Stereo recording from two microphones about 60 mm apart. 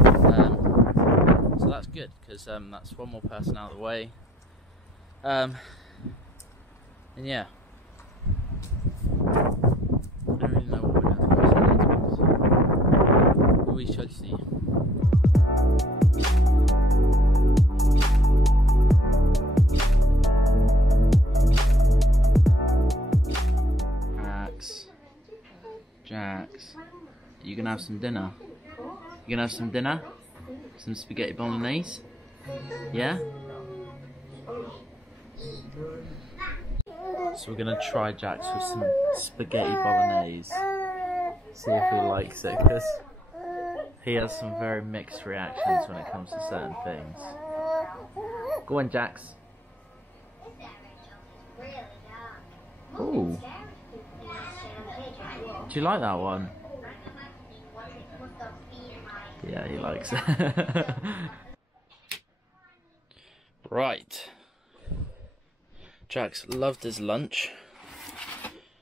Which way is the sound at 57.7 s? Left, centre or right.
Left.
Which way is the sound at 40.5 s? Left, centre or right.
Left.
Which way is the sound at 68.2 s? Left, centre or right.
Left.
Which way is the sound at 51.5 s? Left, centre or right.
Centre.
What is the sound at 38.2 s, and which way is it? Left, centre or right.
Speech, right.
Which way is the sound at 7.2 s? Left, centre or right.
Centre.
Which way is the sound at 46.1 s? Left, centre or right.
Right.